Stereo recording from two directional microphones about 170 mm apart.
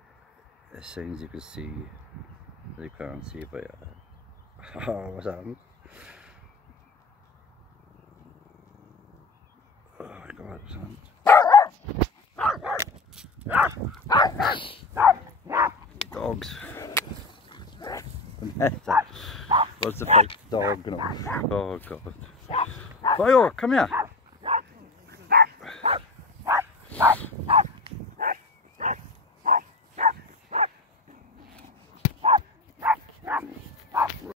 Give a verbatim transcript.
as soon as you can see the currency på jer. Ja, vad sant. Oh my god, vad sant. Dogs. What's the fake dog? No. Oh god. Boyo, come here.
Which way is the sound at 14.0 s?
25° left (ahead or behind).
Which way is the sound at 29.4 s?
45° right (ahead or behind).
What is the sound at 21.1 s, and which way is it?
Speech, 20° left (ahead or behind).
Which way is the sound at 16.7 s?
15° left (ahead or behind).